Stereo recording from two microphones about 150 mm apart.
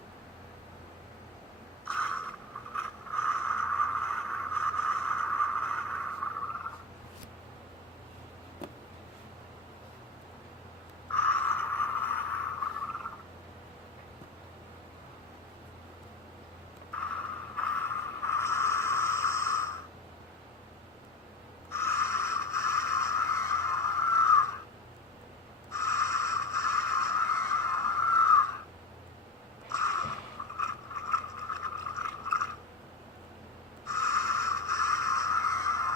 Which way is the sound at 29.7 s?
20° left (ahead or behind).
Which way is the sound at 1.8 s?
10° left (ahead or behind).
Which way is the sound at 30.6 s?
20° left (ahead or behind).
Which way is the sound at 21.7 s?
15° left (ahead or behind).